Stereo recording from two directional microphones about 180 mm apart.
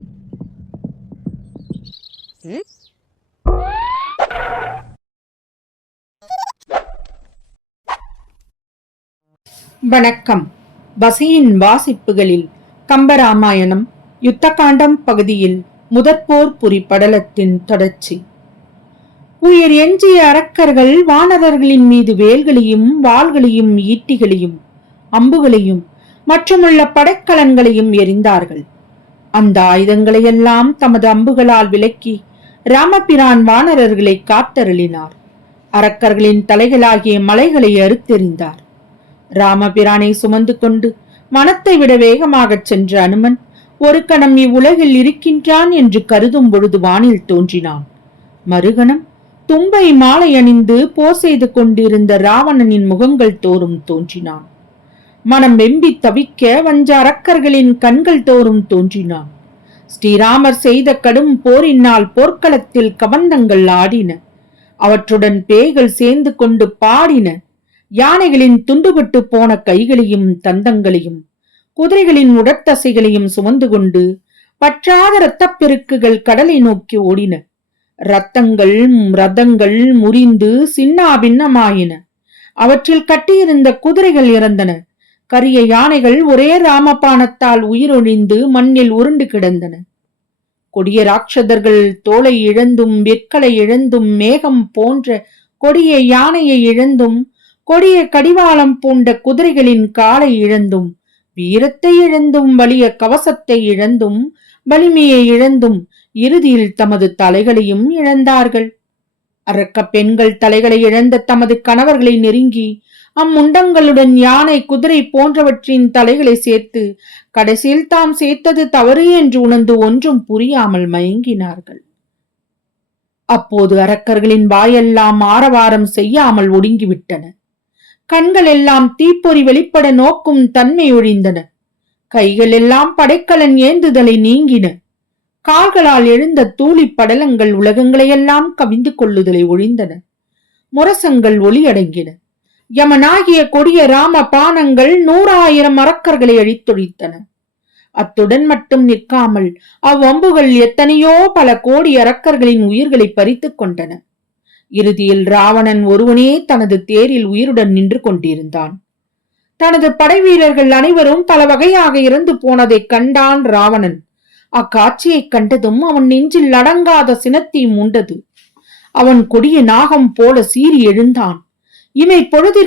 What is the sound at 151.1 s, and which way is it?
A woman's voice, 50° left (ahead or behind).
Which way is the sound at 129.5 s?
45° left (ahead or behind).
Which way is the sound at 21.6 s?
45° left (ahead or behind).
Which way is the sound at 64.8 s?
50° left (ahead or behind).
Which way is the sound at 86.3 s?
45° left (ahead or behind).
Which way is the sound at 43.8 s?
45° left (ahead or behind).